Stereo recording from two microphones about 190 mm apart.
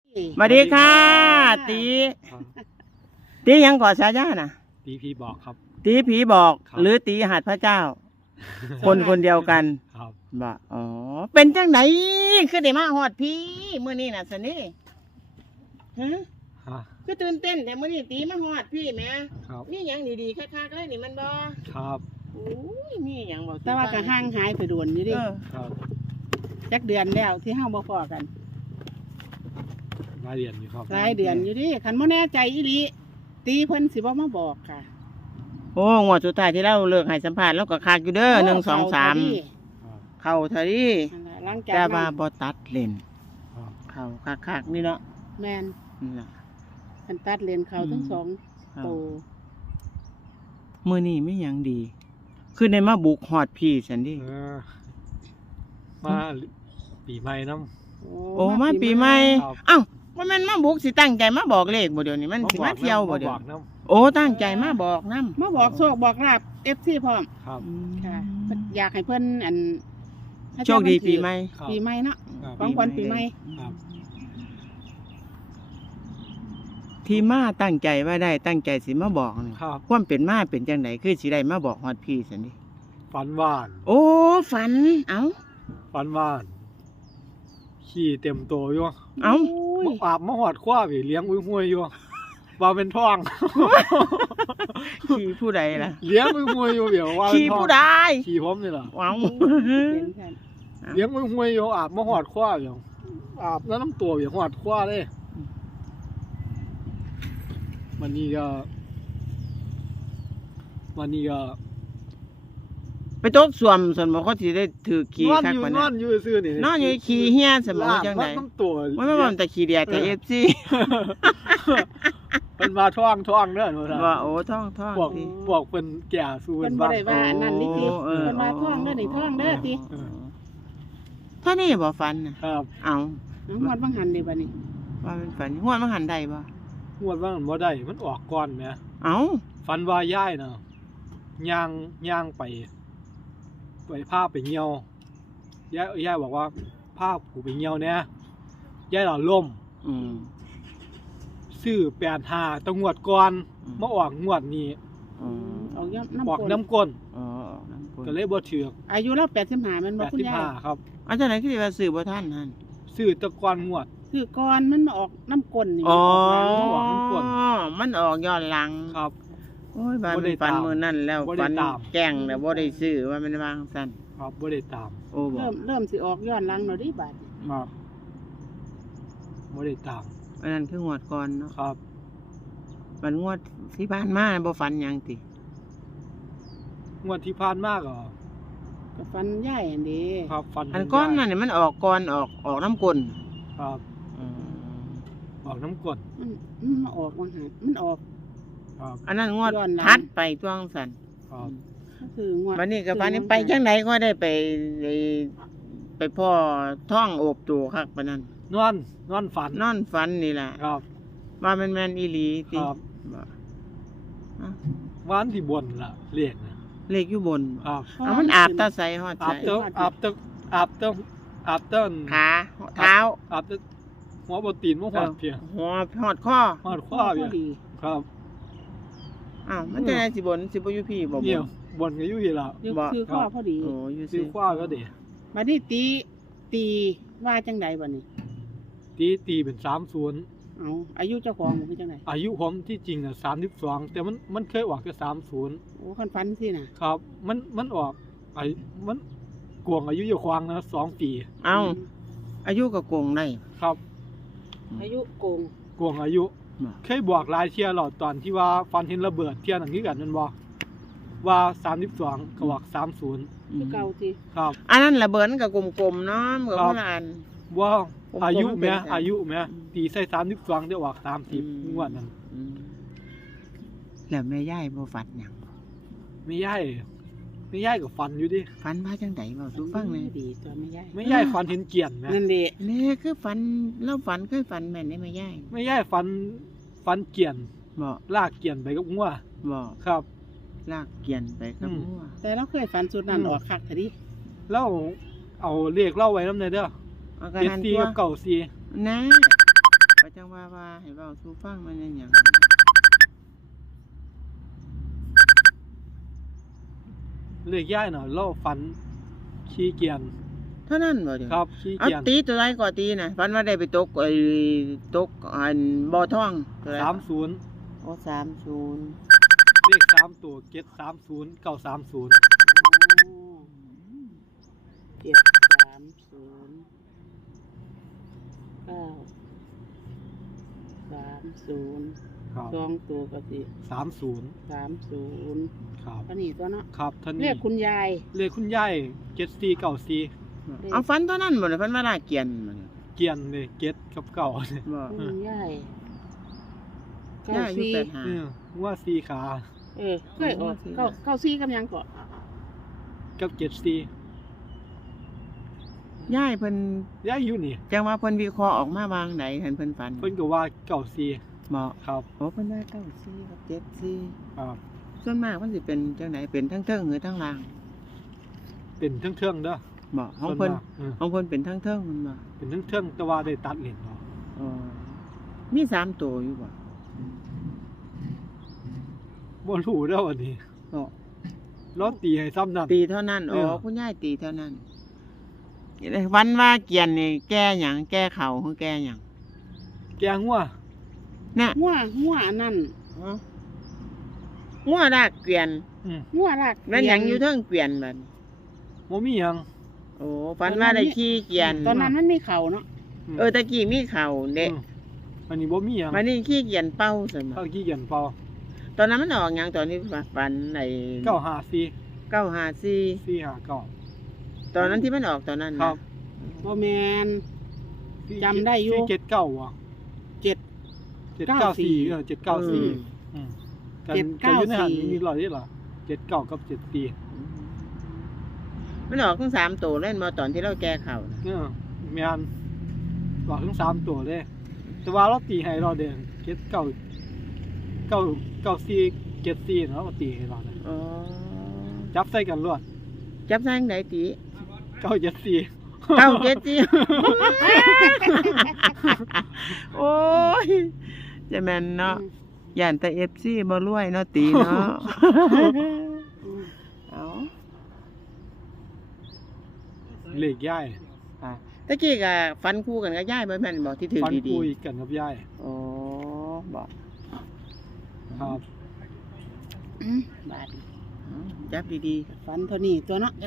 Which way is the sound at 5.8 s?
10° right (ahead or behind).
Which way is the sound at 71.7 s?
40° right (ahead or behind).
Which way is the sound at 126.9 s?
35° right (ahead or behind).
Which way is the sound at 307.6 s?
Centre (ahead or behind).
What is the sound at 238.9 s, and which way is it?
Speech, centre (ahead or behind).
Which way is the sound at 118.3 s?
Centre (ahead or behind).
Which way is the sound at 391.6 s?
40° right (ahead or behind).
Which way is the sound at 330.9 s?
45° right (ahead or behind).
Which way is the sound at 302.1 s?
55° right (ahead or behind).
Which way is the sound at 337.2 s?
40° right (ahead or behind).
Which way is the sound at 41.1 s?
35° right (ahead or behind).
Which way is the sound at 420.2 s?
35° right (ahead or behind).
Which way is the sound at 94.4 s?
10° right (ahead or behind).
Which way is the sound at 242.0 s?
Centre (ahead or behind).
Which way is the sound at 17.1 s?
45° right (ahead or behind).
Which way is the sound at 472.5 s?
40° right (ahead or behind).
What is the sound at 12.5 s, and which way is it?
Speech, centre (ahead or behind).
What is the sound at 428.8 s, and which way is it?
Speech, 5° right (ahead or behind).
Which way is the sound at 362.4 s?
15° right (ahead or behind).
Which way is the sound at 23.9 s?
35° right (ahead or behind).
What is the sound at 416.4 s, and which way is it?
Speech, 35° right (ahead or behind).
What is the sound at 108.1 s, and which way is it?
Speech, centre (ahead or behind).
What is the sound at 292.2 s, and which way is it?
Speech, 40° right (ahead or behind).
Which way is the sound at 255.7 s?
Centre (ahead or behind).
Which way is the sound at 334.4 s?
40° right (ahead or behind).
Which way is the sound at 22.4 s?
40° right (ahead or behind).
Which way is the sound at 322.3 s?
50° right (ahead or behind).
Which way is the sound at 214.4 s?
Centre (ahead or behind).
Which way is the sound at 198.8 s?
Centre (ahead or behind).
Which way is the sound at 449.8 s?
10° right (ahead or behind).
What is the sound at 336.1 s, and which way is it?
Speech, 40° right (ahead or behind).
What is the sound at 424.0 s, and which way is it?
Speech, 40° right (ahead or behind).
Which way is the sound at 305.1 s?
50° right (ahead or behind).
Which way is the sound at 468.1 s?
Centre (ahead or behind).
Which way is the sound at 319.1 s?
50° right (ahead or behind).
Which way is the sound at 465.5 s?
15° right (ahead or behind).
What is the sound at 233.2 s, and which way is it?
Speech, 40° right (ahead or behind).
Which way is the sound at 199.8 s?
5° right (ahead or behind).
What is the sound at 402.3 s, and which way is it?
Speech, 40° right (ahead or behind).